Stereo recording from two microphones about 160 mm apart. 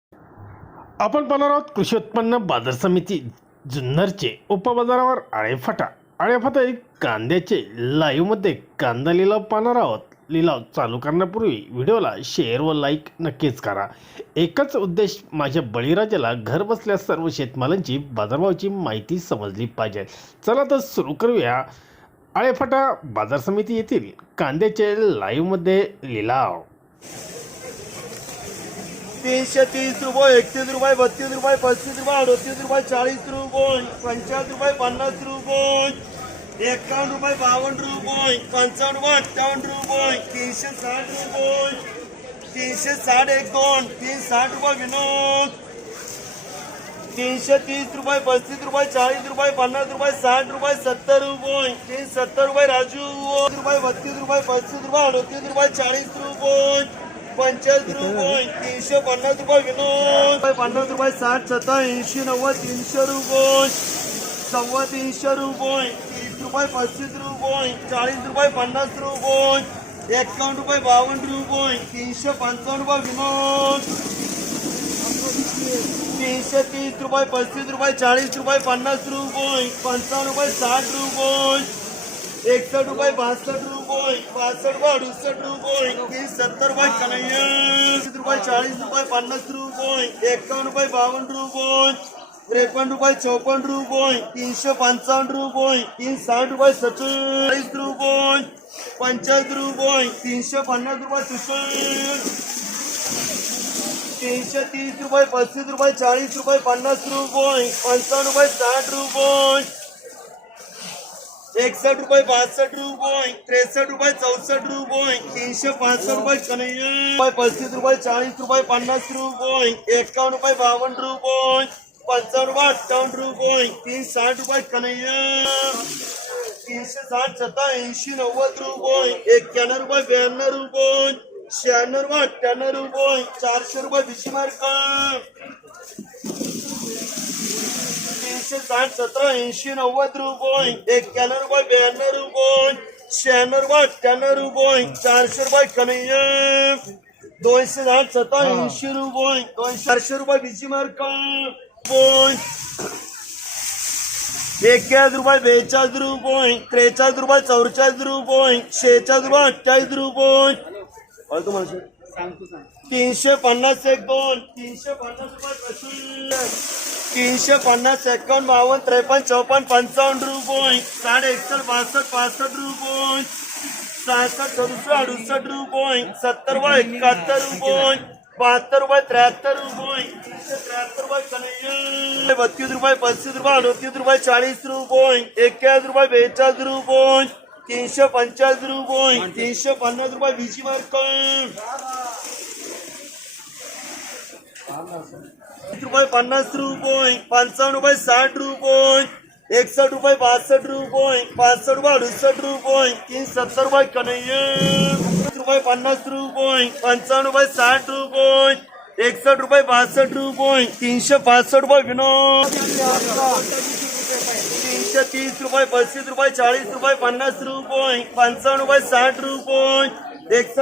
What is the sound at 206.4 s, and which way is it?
A man's voice, 5° right (ahead or behind).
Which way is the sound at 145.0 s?
85° right.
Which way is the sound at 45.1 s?
75° right (ahead or behind).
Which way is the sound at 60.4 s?
10° left (ahead or behind).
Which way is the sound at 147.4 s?
65° right (ahead or behind).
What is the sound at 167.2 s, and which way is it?
Speech, 90° right.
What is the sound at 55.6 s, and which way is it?
Speech, 40° right (ahead or behind).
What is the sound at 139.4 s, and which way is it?
Speech, 5° right (ahead or behind).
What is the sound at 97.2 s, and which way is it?
Mantra, 20° right (ahead or behind).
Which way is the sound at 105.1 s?
20° right (ahead or behind).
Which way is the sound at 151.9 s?
15° left (ahead or behind).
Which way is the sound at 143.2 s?
45° right (ahead or behind).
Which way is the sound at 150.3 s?
25° left (ahead or behind).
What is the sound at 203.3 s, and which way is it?
A man's voice, centre (ahead or behind).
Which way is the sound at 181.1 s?
15° right (ahead or behind).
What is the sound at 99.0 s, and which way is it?
Speech, 30° right (ahead or behind).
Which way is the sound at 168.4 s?
30° right (ahead or behind).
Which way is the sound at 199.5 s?
20° left (ahead or behind).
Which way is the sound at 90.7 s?
25° right (ahead or behind).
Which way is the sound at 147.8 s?
40° right (ahead or behind).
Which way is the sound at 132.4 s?
20° right (ahead or behind).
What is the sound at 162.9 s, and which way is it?
Speech, 30° left (ahead or behind).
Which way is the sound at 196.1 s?
20° left (ahead or behind).